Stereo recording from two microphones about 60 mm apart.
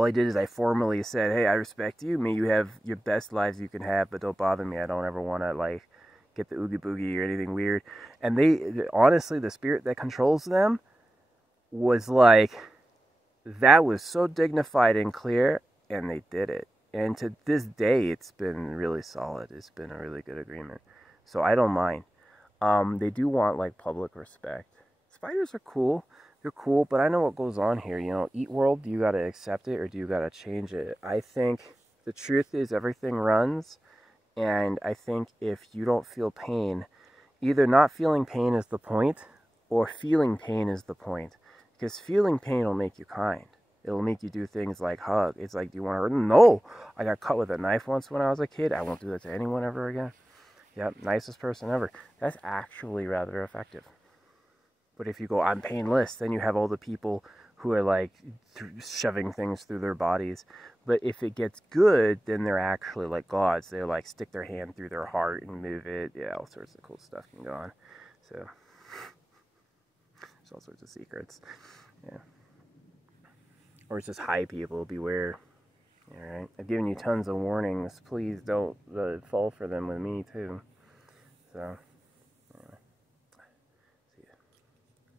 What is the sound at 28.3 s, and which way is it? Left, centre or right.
Speech, centre.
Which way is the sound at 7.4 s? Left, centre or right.
Centre.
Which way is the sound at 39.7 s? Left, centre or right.
Centre.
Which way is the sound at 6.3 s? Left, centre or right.
Centre.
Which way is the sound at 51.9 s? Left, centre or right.
Left.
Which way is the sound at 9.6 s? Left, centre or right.
Right.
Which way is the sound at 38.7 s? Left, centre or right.
Right.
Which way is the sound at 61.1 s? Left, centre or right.
Centre.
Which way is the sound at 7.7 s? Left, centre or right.
Centre.